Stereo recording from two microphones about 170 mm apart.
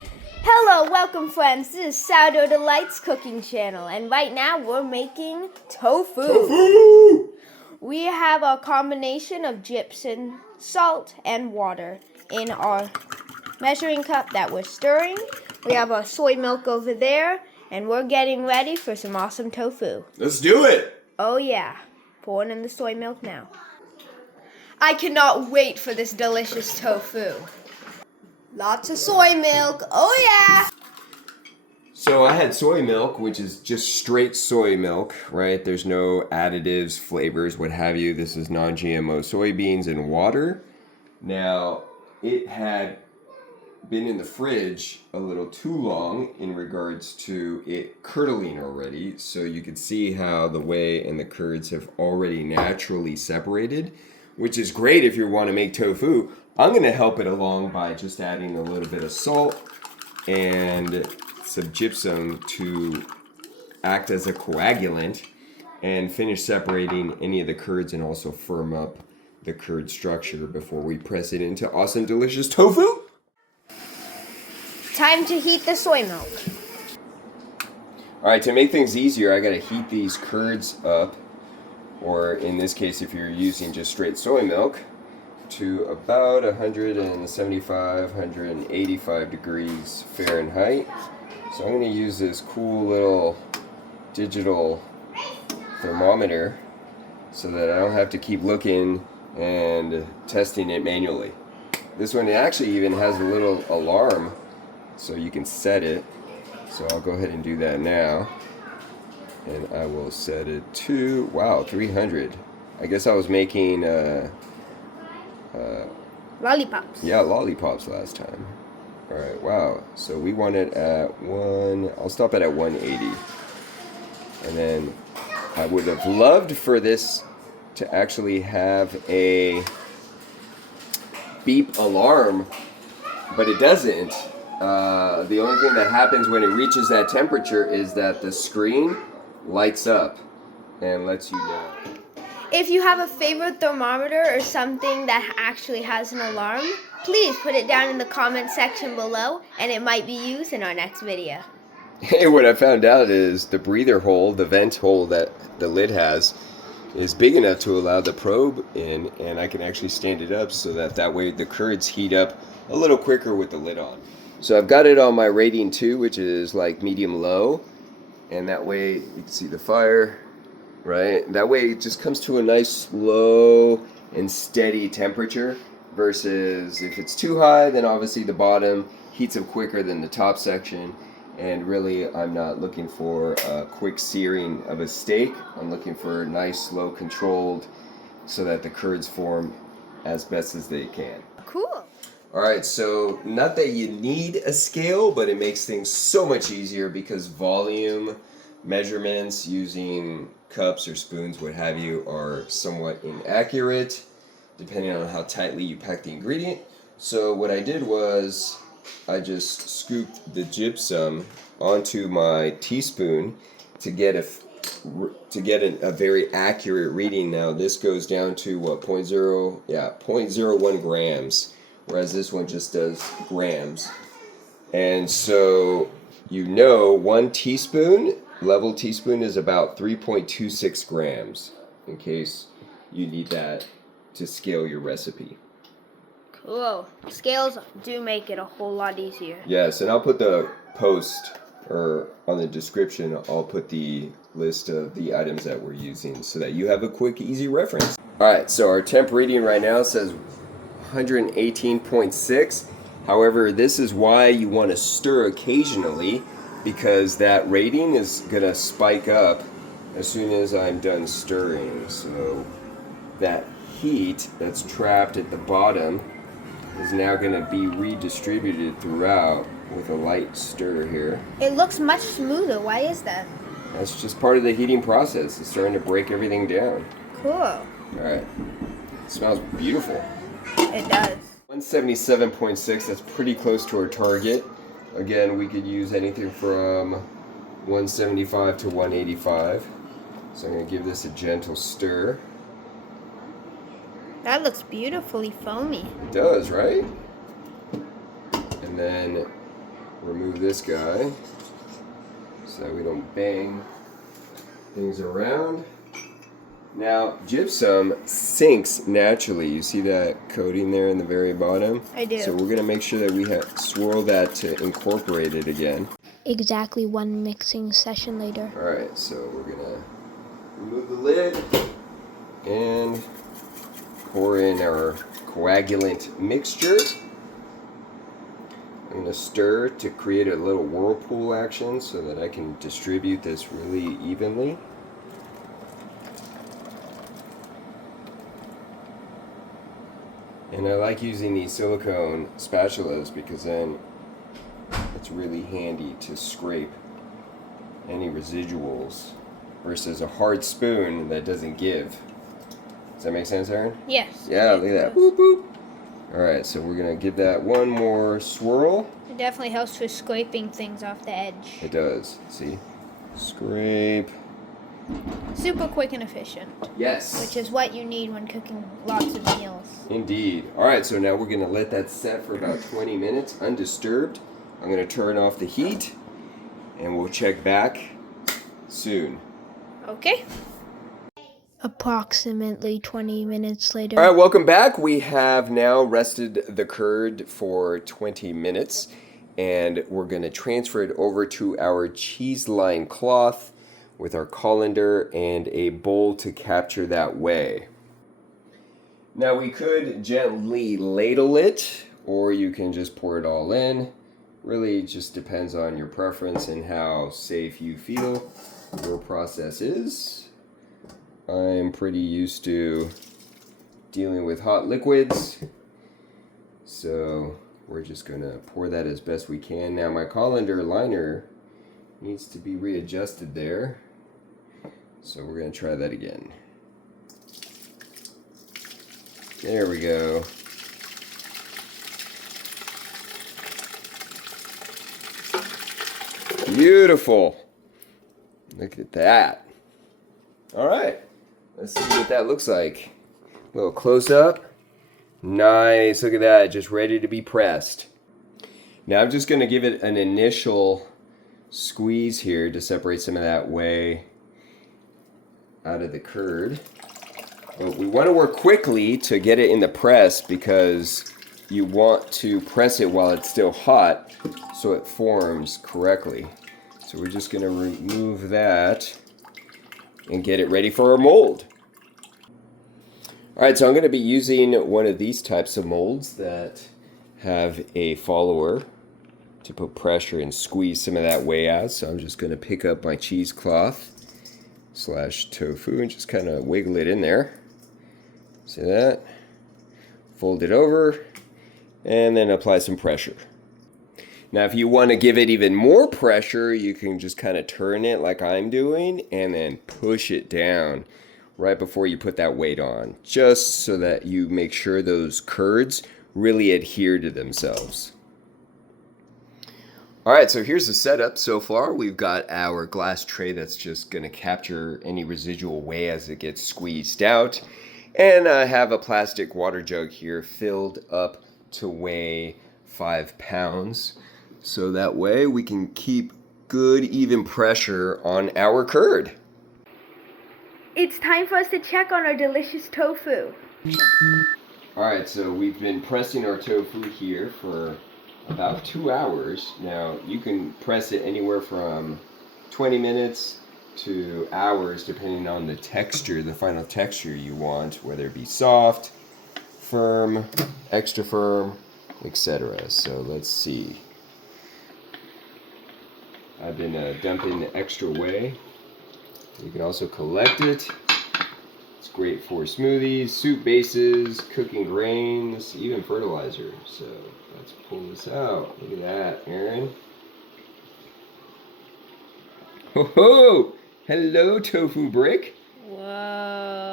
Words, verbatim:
Hello, welcome friends, this is Sourdough Delights cooking channel, and right now we're making tofu. Tofu! We have a combination of gypsum, salt, and water in our measuring cup that we're stirring. We have our soy milk over there, and we're getting ready for some awesome tofu. Let's do it! Oh yeah, pouring in the soy milk now. I cannot wait for this delicious tofu. Lots of soy milk. Oh yeah! So I had soy milk, which is just straight soy milk, right? There's no additives, flavors, what have you. This is non G M O soybeans and water. Now, it had been in the fridge a little too long in regards to it curdling already. So you can see how the whey and the curds have already naturally separated, which is great if you want to make tofu. I'm going to help it along by just adding a little bit of salt and some gypsum to act as a coagulant and finish separating any of the curds and also firm up the curd structure before we press it into awesome, delicious tofu. Time to heat the soy milk. All right, to make things easier, I got to heat these curds up, or in this case, if you're using just straight soy milk, to about one seventy-five, one eighty-five degrees Fahrenheit. So I'm going to use this cool little digital thermometer so that I don't have to keep looking and testing it manually. This one actually even has a little alarm so you can set it. So I'll go ahead and do that now. And I will set it to, wow, three hundred. I guess I was making uh, uh, lollipops. Yeah, lollipops last time. All right, wow. So we want it at one, I'll stop it at one eighty. And then I would have loved for this to actually have a beep alarm, but it doesn't. Uh, the only thing that happens when it reaches that temperature is that the screen lights up and lets you know. If you have a favorite thermometer or something that actually has an alarm, please put it down in the comment section below and it might be used in our next video. Hey, what I found out is the breather hole, the vent hole that the lid has, is big enough to allow the probe in, and I can actually stand it up so that that way the curds heat up a little quicker with the lid on. So I've got it on my rating two, which is like medium low. And that way you can see the fire, right? That way it just comes to a nice slow and steady temperature, versus if it's too high, then obviously the bottom heats up quicker than the top section. And really, I'm not looking for a quick searing of a steak. I'm looking for a nice, slow, controlled, so that the curds form as best as they can. Cool. All right, so not that you need a scale, but it makes things so much easier, because volume measurements using cups or spoons, what have you, are somewhat inaccurate depending on how tightly you pack the ingredient. So what I did was I just scooped the gypsum onto my teaspoon to get a to get a, a very accurate reading. Now this goes down to what, point zero, yeah, point zero one grams, whereas this one just does grams. And so you know, one teaspoon, level teaspoon, is about three point two six grams, in case you need that to scale your recipe. Cool. Scales do make it a whole lot easier. Yes, and I'll put the post, or on the description, I'll put the list of the items that we're using so that you have a quick, easy reference. Alright, so our temp reading right now says one eighteen point six. However, this is why you want to stir occasionally, because that rating is going to spike up as soon as I'm done stirring. So that heat that's trapped at the bottom is now going to be redistributed throughout with a light stir here. It looks much smoother. Why is that? That's just part of the heating process. It's starting to break everything down. Cool. All right. It smells beautiful. It does. one seventy-seven point six, that's pretty close to our target. Again, we could use anything from one seventy-five to one eighty-five. So I'm going to give this a gentle stir. That looks beautifully foamy. It does, right? And then remove this guy so that we don't bang things around. Now, gypsum sinks naturally. You see that coating there in the very bottom? I do. So we're going to make sure that we have swirl that to incorporate it again. Exactly one mixing session later. Alright, so we're going to remove the lid and pour in our coagulant mixture. I'm going to stir to create a little whirlpool action so that I can distribute this really evenly. And I like using these silicone spatulas because then it's really handy to scrape any residuals versus a hard spoon that doesn't give. Does that make sense, Aaron? Yes. Yeah, look at that. Boop, boop. Alright, so we're going to give that one more swirl. It definitely helps with scraping things off the edge. It does. See? Scrape. Super quick and efficient. Yes. Which is what you need when cooking lots of meals. Indeed. Alright, so now we're going to let that set for about twenty minutes undisturbed. I'm going to turn off the heat and we'll check back soon. Okay. Approximately twenty minutes later. Alright, welcome back. We have now rested the curd for twenty minutes and we're going to transfer it over to our cheese line cloth with our colander and a bowl to capture that whey. Now we could gently ladle it, or you can just pour it all in. Really just depends on your preference and how safe you feel your process is. I'm pretty used to dealing with hot liquids, so we're just gonna pour that as best we can. Now my colander liner needs to be readjusted there, so we're gonna try that again. There we go. Beautiful. Look at that. All right, let's see what that looks like. A little close up. Nice, look at that, just ready to be pressed. Now I'm just gonna give it an initial squeeze here to separate some of that whey out of the curd. But we want to work quickly to get it in the press because you want to press it while it's still hot so it forms correctly. So we're just going to remove that and get it ready for our mold. Alright, so I'm going to be using one of these types of molds that have a follower to put pressure and squeeze some of that whey out. So I'm just going to pick up my cheesecloth slash tofu and just kind of wiggle it in there. See that? Fold it over and then apply some pressure. Now if you want to give it even more pressure, you can just kind of turn it like I'm doing and then push it down right before you put that weight on, just so that you make sure those curds really adhere to themselves. Alright, so here's the setup so far. We've got our glass tray that's just going to capture any residual whey as it gets squeezed out. And I have a plastic water jug here filled up to weigh five pounds. So that way we can keep good even pressure on our curd. It's time for us to check on our delicious tofu. Alright, so we've been pressing our tofu here for about two hours. Now you can press it anywhere from twenty minutes to hours depending on the texture, the final texture you want, whether it be soft, firm, extra firm, et cetera. So let's see. I've been uh, dumping the extra whey. You can also collect it. It's great for smoothies, soup bases, cooking grains, even fertilizer. So let's pull this out. Look at that, Aaron. Ho ho! Hello, tofu brick. Whoa.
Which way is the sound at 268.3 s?
55° left (ahead or behind).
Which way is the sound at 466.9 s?
85° left.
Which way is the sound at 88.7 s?
50° left (ahead or behind).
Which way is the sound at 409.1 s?
65° left (ahead or behind).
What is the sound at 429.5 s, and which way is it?
Speech, 70° left (ahead or behind).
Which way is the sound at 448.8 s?
60° left (ahead or behind).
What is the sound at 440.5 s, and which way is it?
Speech, 35° left (ahead or behind).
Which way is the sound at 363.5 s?
35° left (ahead or behind).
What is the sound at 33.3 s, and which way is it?
Speech, 30° left (ahead or behind).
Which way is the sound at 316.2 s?
15° right (ahead or behind).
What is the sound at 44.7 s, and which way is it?
Speech, 20° left (ahead or behind).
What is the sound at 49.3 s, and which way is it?
Speech, 85° left.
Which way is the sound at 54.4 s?
60° left (ahead or behind).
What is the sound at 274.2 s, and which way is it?
Speech, 50° left (ahead or behind).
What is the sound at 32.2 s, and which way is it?
Speech, 70° left (ahead or behind).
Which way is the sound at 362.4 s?
55° left (ahead or behind).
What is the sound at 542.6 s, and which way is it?
Speech, 30° left (ahead or behind).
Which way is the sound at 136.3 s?
25° left (ahead or behind).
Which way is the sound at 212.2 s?
90° left.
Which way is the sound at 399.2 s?
25° right (ahead or behind).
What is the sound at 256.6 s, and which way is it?
Speech, 60° left (ahead or behind).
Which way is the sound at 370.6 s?
60° left (ahead or behind).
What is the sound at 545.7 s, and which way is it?
Speech, 75° left (ahead or behind).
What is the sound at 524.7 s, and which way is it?
Speech, 5° right (ahead or behind).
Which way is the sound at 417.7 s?
70° left (ahead or behind).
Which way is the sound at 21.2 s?
15° left (ahead or behind).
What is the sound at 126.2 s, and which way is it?
Speech, 60° left (ahead or behind).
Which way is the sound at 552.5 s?
55° left (ahead or behind).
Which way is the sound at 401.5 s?
55° left (ahead or behind).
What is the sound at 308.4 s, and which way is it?
Speech, 45° left (ahead or behind).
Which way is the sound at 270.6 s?
60° left (ahead or behind).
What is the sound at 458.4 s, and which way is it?
Speech, 70° left (ahead or behind).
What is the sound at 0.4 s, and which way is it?
A woman's voice, 15° left (ahead or behind).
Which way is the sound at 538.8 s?
40° left (ahead or behind).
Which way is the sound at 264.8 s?
35° left (ahead or behind).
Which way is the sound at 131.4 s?
55° left (ahead or behind).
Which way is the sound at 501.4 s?
90° left.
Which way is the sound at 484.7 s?
65° left (ahead or behind).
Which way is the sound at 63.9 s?
85° left.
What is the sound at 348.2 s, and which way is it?
Speech, 45° left (ahead or behind).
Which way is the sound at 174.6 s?
20° left (ahead or behind).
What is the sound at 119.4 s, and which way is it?
Speech, 60° left (ahead or behind).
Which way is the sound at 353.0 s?
60° left (ahead or behind).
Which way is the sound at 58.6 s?
10° left (ahead or behind).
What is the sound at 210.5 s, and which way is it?
Speech, 35° left (ahead or behind).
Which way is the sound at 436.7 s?
80° left.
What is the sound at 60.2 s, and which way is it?
Speech, 85° left.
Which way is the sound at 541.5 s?
40° left (ahead or behind).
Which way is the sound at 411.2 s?
75° left (ahead or behind).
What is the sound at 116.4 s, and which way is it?
Speech, 10° right (ahead or behind).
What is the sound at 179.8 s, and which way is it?
Speech, 55° left (ahead or behind).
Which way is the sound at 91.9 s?
55° left (ahead or behind).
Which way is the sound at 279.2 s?
55° left (ahead or behind).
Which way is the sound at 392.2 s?
5° left (ahead or behind).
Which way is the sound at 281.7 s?
65° left (ahead or behind).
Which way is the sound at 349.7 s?
50° left (ahead or behind).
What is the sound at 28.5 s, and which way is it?
A child's voice, 15° right (ahead or behind).